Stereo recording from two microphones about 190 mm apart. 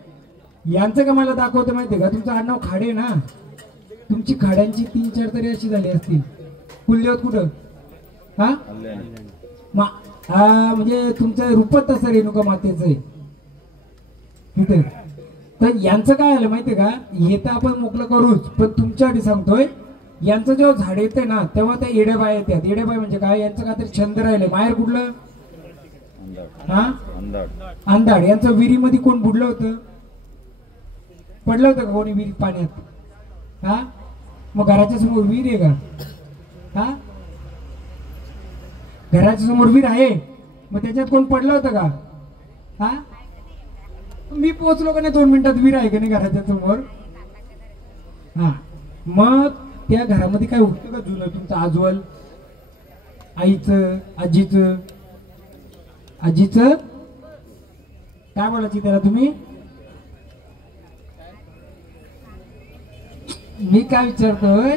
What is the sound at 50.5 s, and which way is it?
A man's voice, 50° left (ahead or behind).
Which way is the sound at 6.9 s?
55° right (ahead or behind).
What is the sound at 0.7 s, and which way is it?
Speech, 55° right (ahead or behind).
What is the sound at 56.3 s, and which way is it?
A man's voice, 55° left (ahead or behind).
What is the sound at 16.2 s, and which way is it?
Speech, 55° right (ahead or behind).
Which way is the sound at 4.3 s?
60° right (ahead or behind).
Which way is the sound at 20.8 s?
55° right (ahead or behind).